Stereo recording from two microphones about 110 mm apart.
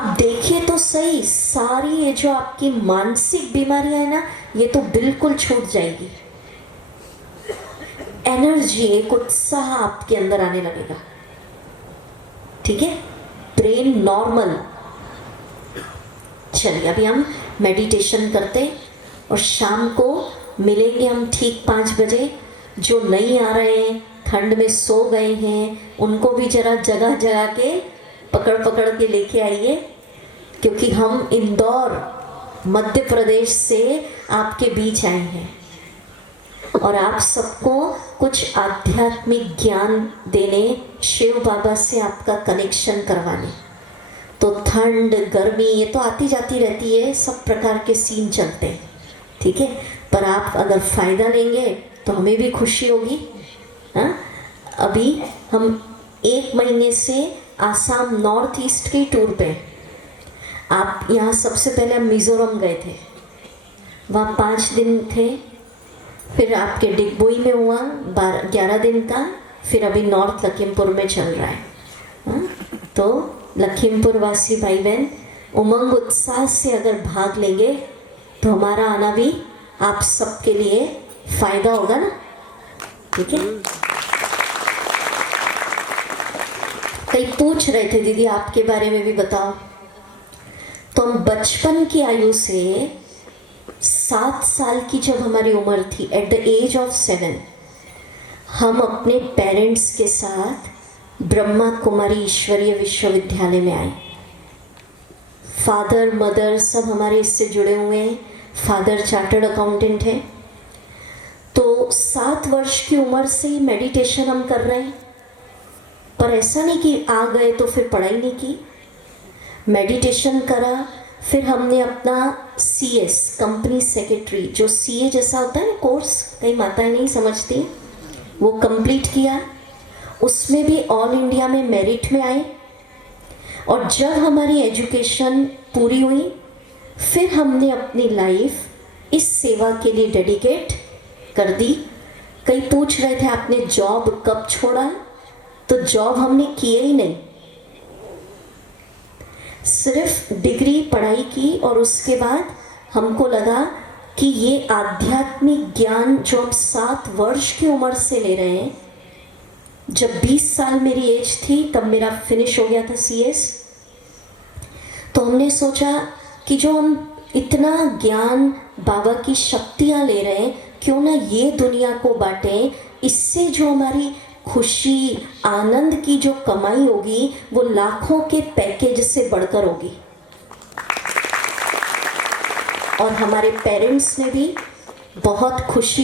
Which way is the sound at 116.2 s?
40° right (ahead or behind).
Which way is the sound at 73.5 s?
40° right (ahead or behind).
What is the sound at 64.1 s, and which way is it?
A woman's voice, 45° right (ahead or behind).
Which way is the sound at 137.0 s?
40° right (ahead or behind).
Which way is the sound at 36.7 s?
40° right (ahead or behind).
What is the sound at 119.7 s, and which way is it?
A woman's voice, 40° right (ahead or behind).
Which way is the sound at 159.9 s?
40° right (ahead or behind).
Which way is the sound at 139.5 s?
40° right (ahead or behind).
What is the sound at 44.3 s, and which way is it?
A woman's voice, 40° right (ahead or behind).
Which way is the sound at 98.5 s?
40° right (ahead or behind).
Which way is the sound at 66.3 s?
40° right (ahead or behind).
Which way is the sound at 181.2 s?
25° left (ahead or behind).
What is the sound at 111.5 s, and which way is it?
A woman's voice, 40° right (ahead or behind).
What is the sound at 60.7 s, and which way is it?
A woman's voice, 40° right (ahead or behind).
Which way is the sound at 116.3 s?
40° right (ahead or behind).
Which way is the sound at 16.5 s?
40° right (ahead or behind).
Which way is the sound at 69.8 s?
40° right (ahead or behind).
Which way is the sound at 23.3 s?
40° right (ahead or behind).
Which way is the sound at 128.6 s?
40° right (ahead or behind).